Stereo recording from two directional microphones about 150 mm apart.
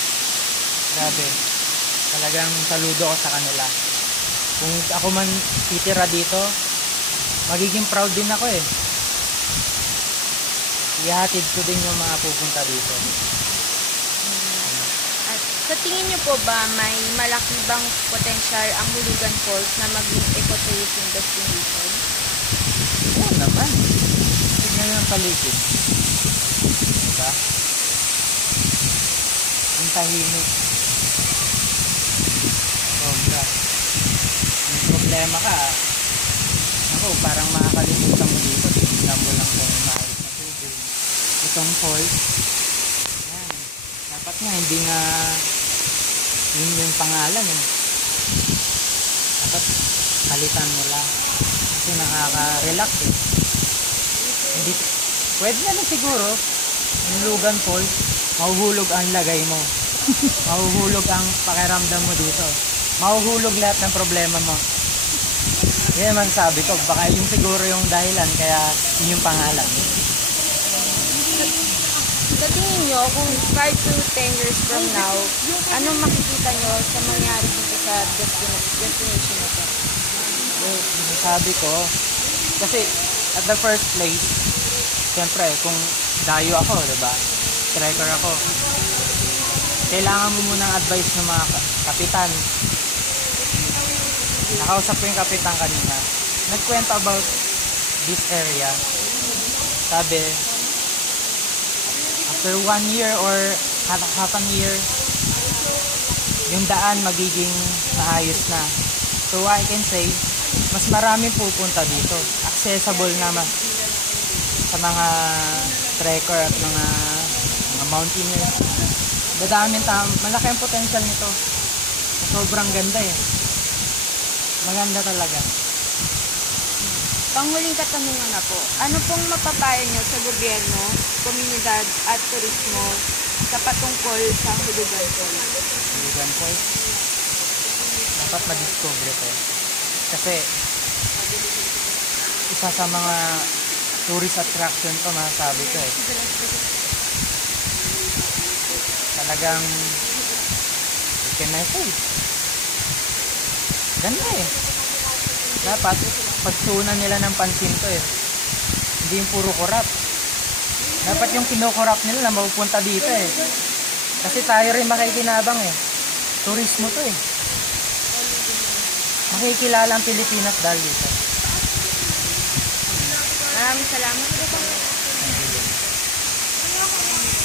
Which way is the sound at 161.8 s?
5° right (ahead or behind).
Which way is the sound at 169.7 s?
15° right (ahead or behind).